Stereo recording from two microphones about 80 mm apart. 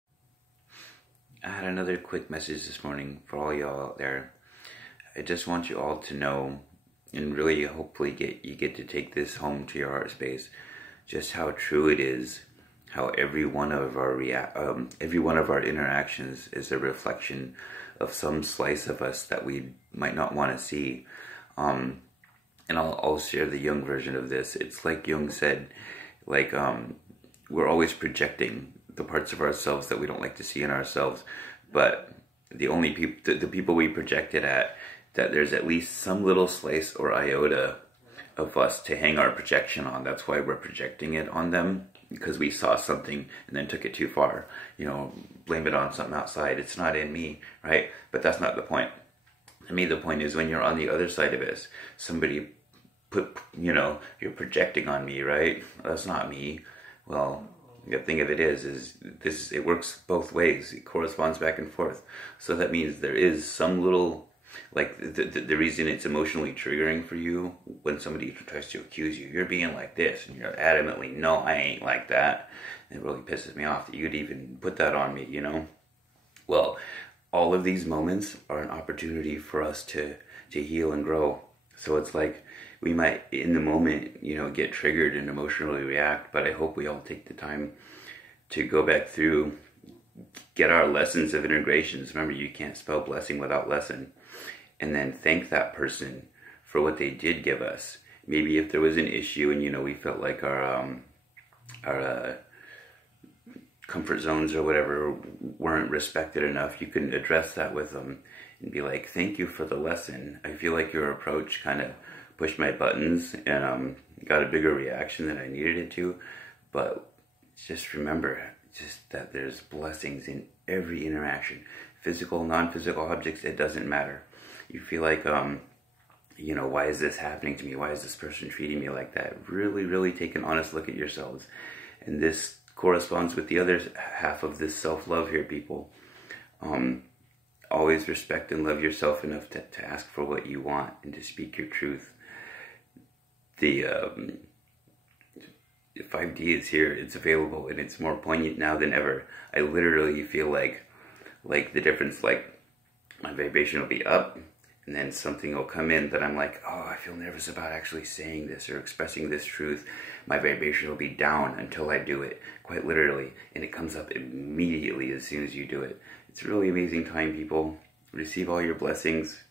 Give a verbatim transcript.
I had another quick message this morning for all y'all out there. I just want you all to know, and really hopefully get you get to take this home to your heart space, just how true it is, how every one of our rea um, every one of our interactions is a reflection of some slice of us that we might not want to see. Um, and I'll, I'll share the Jung version of this. It's like Jung said, like um, we're always projecting the parts of ourselves that we don't like to see in ourselves, but the only people, the, the people we project it at, that there's at least some little slice or iota of us to hang our projection on. That's why we're projecting it on them, because we saw something and then took it too far. You know, blame it on something outside. It's not in me, right? But that's not the point. To me, the point is when you're on the other side of this, somebody put, you know, you're projecting on me, right? That's not me. Well, the thing of it is, is this, it works both ways. It corresponds back and forth. So that means there is some little, like the, the, the reason it's emotionally triggering for you when somebody tries to accuse you, you're being like this, and you're adamantly, no, I ain't like that. And it really pisses me off that you'd even put that on me, you know? Well, all of these moments are an opportunity for us to, to heal and grow. So it's like, we might, in the moment, you know, get triggered and emotionally react, but I hope we all take the time to go back through, get our lessons of integrations. Remember, you can't spell blessing without lesson. And then thank that person for what they did give us. Maybe if there was an issue and, you know, we felt like our, um, our uh, comfort zones or whatever weren't respected enough, you can address that with them and be like, thank you for the lesson. I feel like your approach kind of pushed my buttons and um, got a bigger reaction than I needed it to. But just remember just that there's blessings in every interaction. Physical, non-physical objects, it doesn't matter. You feel like, um, you know, why is this happening to me? Why is this person treating me like that? Really, really take an honest look at yourselves. And this corresponds with the other half of this self-love here, people. Um, always respect and love yourself enough to, to ask for what you want and to speak your truth. The um, five D is here, it's available, and it's more poignant now than ever. I literally feel like, like the difference, like my vibration will be up, and then something will come in that I'm like, oh, I feel nervous about actually saying this or expressing this truth. My vibration will be down until I do it, quite literally, and it comes up immediately as soon as you do it. It's a really amazing time, people. Receive all your blessings.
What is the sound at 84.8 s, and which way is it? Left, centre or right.
Speech, centre.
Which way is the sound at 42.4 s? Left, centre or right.
Centre.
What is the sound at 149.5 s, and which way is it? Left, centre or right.
Speech, left.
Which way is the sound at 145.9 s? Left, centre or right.
Left.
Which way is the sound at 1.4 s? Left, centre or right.
Centre.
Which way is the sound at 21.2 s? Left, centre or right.
Left.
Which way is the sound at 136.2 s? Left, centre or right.
Left.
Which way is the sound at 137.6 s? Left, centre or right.
Left.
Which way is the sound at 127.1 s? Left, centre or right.
Left.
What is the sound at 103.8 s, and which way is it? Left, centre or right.
Speech, centre.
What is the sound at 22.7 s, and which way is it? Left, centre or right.
Speech, left.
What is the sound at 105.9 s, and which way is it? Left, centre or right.
Speech, left.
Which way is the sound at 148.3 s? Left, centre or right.
Left.